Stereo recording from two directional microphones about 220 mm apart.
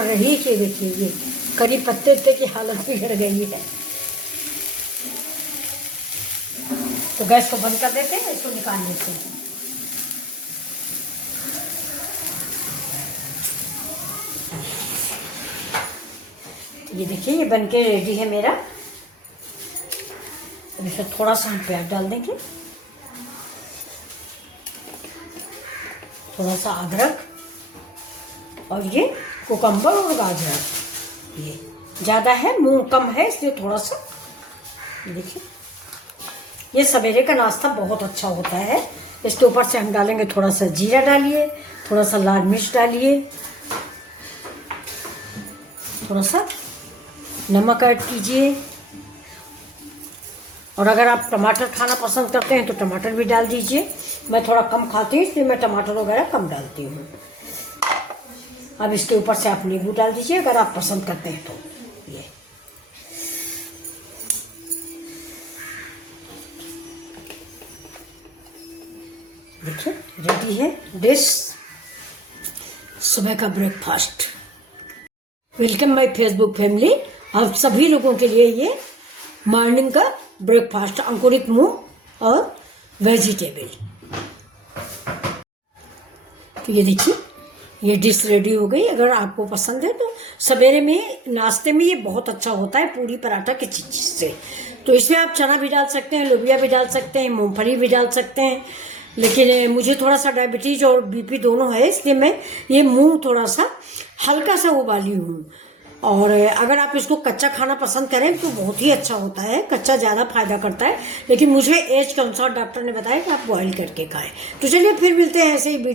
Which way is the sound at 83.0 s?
30° right (ahead or behind).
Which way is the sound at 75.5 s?
25° right (ahead or behind).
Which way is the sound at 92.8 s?
35° right (ahead or behind).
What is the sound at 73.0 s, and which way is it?
A woman's voice, 25° right (ahead or behind).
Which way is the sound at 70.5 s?
15° left (ahead or behind).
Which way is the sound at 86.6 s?
25° right (ahead or behind).